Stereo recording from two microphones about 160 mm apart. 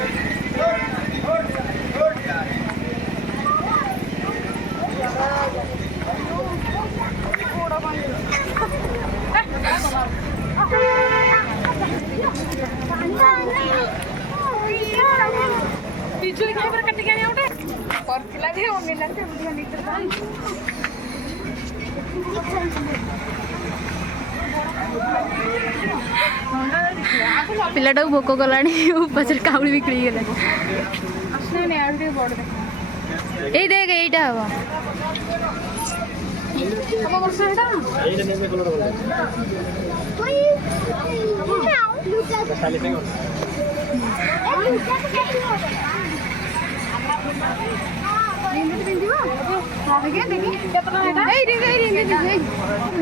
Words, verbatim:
पिजुली काय बरं कट्टी गाणी आवडे परफिला दे ओनीला ते बुद्धिया निकल बाई पिलाटा भोक गलाणी ऊपर कावड़ी बिकड़ी गला असले ने आडे बोर्ड दे ए देख एटा हवा अब वर्ष एटा एटा ने कलर बोल ओई लुका खाली पे देखिए देखिए कितना है ना ए रे रे रे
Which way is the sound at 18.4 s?
30° left (ahead or behind).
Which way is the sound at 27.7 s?
25° left (ahead or behind).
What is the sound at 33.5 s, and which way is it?
A woman's voice, 30° left (ahead or behind).